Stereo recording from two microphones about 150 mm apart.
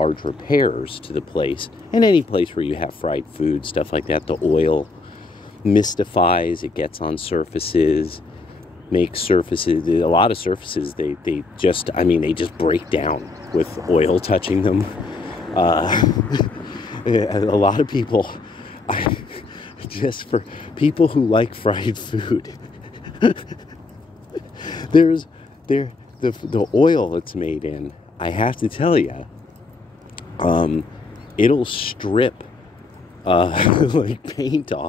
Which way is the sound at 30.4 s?
35° left (ahead or behind).